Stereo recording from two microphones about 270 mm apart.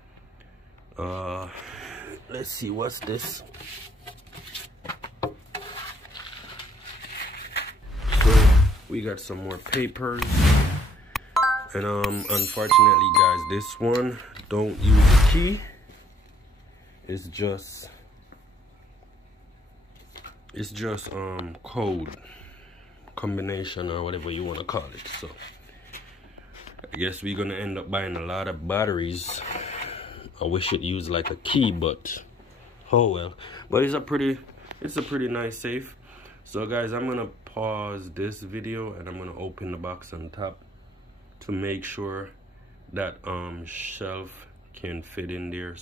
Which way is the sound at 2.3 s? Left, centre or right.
Centre.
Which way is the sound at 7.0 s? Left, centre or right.
Left.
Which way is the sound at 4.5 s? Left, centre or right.
Centre.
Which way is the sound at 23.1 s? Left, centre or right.
Centre.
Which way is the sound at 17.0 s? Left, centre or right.
Centre.